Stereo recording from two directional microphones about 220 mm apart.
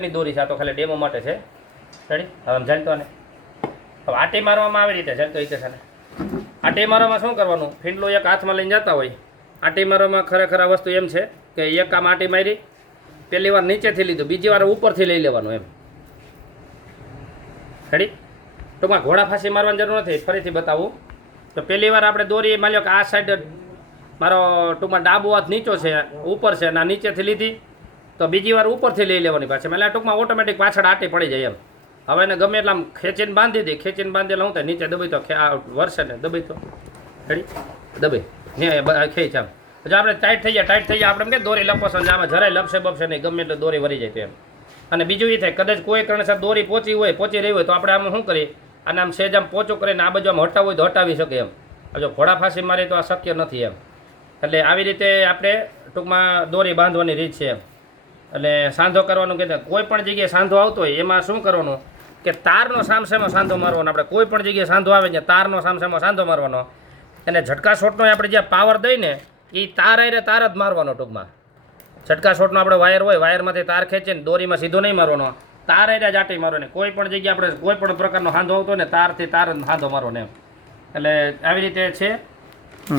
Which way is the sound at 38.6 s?
70° right (ahead or behind).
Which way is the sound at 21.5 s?
70° right (ahead or behind).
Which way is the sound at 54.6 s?
70° right (ahead or behind).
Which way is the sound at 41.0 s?
10° right (ahead or behind).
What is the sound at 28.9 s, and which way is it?
Speech, 75° right (ahead or behind).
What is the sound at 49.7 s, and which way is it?
A man's voice, 30° right (ahead or behind).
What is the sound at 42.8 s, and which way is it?
A man's voice, 35° right (ahead or behind).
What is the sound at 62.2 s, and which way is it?
Speech, 70° right (ahead or behind).